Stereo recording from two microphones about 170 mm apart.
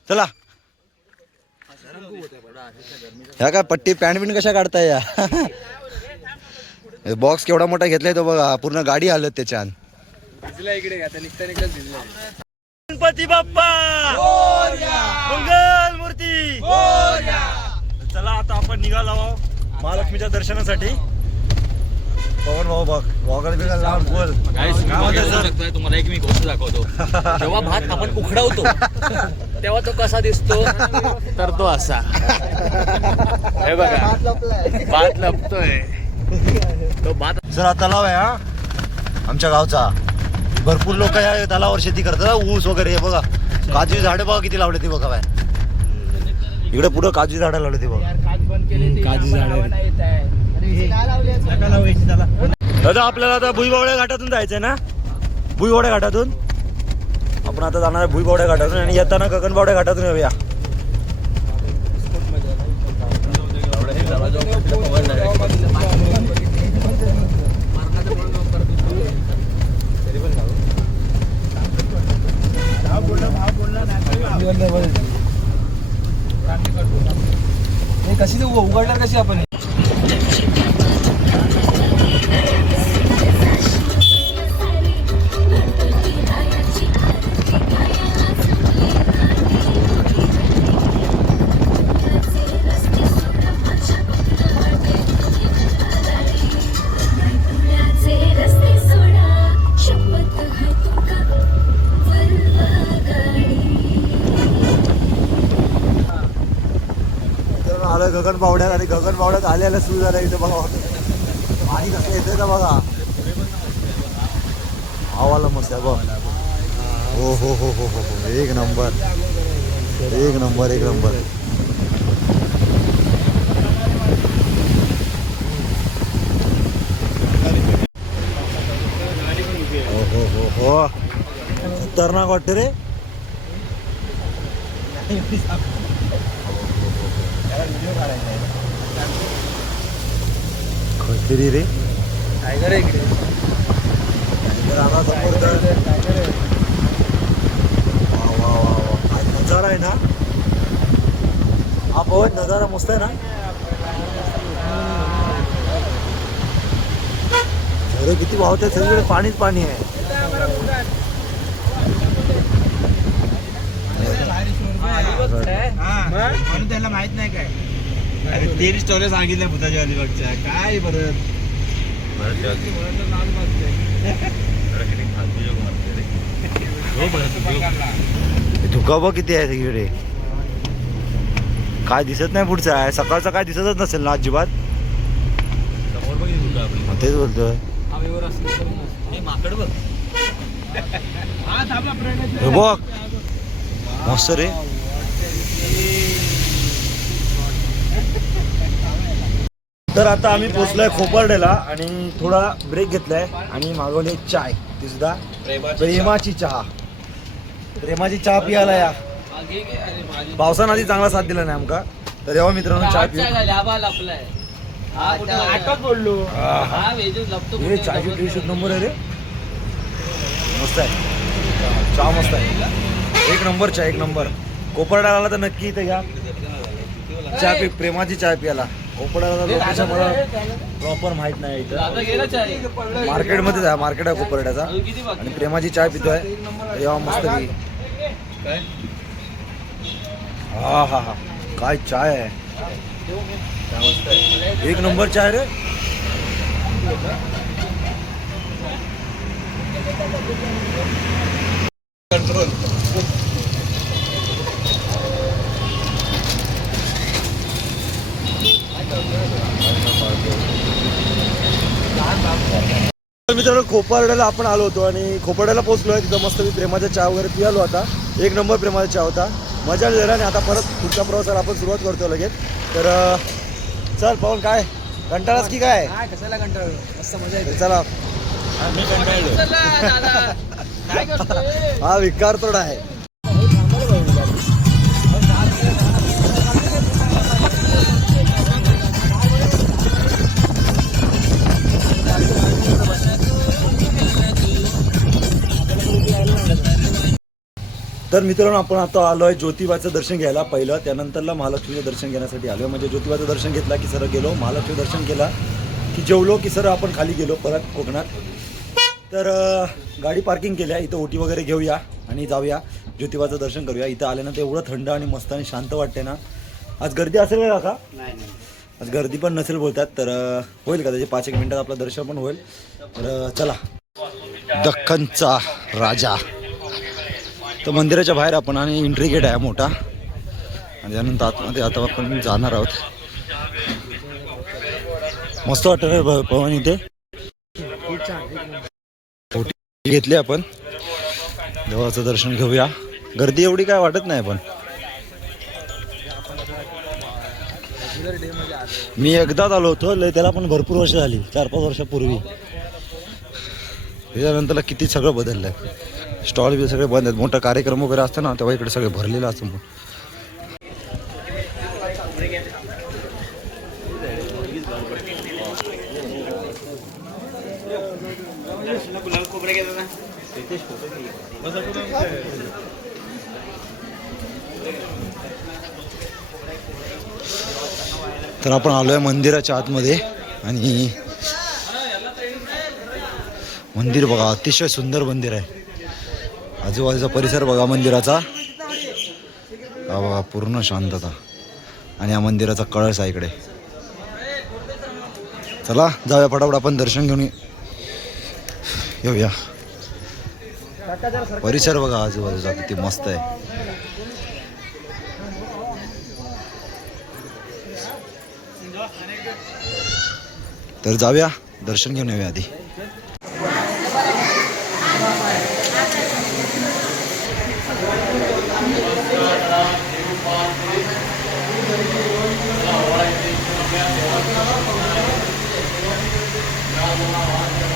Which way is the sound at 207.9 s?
10° left (ahead or behind).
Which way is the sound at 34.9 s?
35° right (ahead or behind).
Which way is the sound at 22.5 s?
15° left (ahead or behind).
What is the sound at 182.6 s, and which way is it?
Speech, 15° right (ahead or behind).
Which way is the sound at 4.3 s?
30° right (ahead or behind).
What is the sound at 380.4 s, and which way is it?
Speech, 20° right (ahead or behind).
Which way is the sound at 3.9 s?
10° right (ahead or behind).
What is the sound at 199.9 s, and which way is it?
Speech, 10° right (ahead or behind).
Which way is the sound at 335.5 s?
30° right (ahead or behind).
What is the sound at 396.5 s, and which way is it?
A man's voice, 10° right (ahead or behind).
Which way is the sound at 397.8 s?
10° right (ahead or behind).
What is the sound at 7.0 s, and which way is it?
A man's voice, 5° right (ahead or behind).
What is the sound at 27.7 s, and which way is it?
Speech, 10° left (ahead or behind).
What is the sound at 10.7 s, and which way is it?
Speech, 65° right (ahead or behind).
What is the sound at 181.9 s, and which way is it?
Speech, 10° right (ahead or behind).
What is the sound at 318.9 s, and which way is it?
Speech, centre (ahead or behind).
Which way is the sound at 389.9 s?
10° left (ahead or behind).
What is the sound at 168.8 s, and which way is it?
Speech, 80° left.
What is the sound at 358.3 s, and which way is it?
A man's voice, 10° right (ahead or behind).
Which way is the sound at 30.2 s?
15° right (ahead or behind).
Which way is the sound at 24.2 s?
10° right (ahead or behind).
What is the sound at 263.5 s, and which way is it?
Speech, 5° right (ahead or behind).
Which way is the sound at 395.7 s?
15° right (ahead or behind).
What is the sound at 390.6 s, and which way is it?
A man's voice, 10° right (ahead or behind).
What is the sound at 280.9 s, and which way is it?
Speech, 10° right (ahead or behind).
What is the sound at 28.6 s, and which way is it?
Speech, centre (ahead or behind).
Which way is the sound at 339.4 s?
10° right (ahead or behind).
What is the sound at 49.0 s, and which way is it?
A man's voice, 45° right (ahead or behind).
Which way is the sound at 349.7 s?
40° right (ahead or behind).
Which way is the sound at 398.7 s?
20° right (ahead or behind).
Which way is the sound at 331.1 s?
Centre (ahead or behind).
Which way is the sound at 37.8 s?
10° right (ahead or behind).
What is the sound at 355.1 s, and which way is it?
A man's voice, 20° right (ahead or behind).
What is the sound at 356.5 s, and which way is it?
Speech, 20° right (ahead or behind).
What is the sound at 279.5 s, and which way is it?
Speech, 70° left (ahead or behind).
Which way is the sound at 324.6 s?
15° right (ahead or behind).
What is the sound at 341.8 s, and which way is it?
A man's voice, 20° right (ahead or behind).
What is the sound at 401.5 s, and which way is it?
Speech, centre (ahead or behind).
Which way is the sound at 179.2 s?
5° right (ahead or behind).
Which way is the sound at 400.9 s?
30° left (ahead or behind).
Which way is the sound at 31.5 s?
40° right (ahead or behind).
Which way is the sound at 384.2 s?
10° right (ahead or behind).